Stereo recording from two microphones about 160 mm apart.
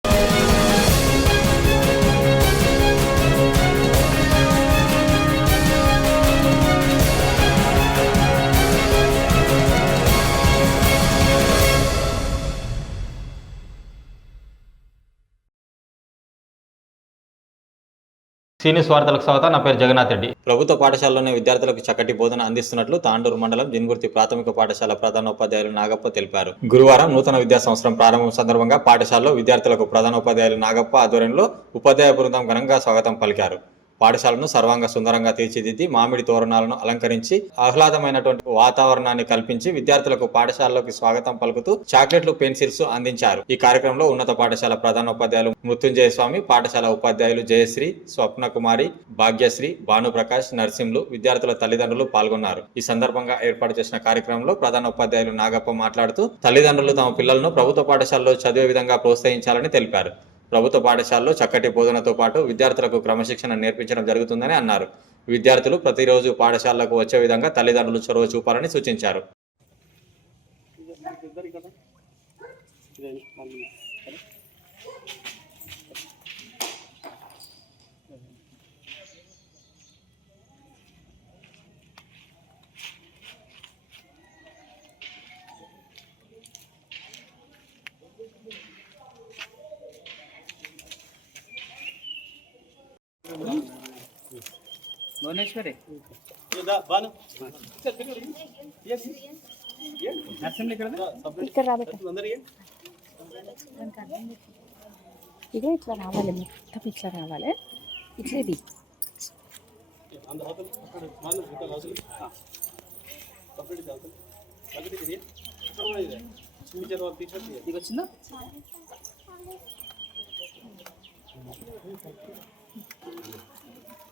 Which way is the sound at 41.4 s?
55° right (ahead or behind).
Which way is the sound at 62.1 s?
55° right (ahead or behind).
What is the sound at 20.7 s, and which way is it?
A man's voice, 50° right (ahead or behind).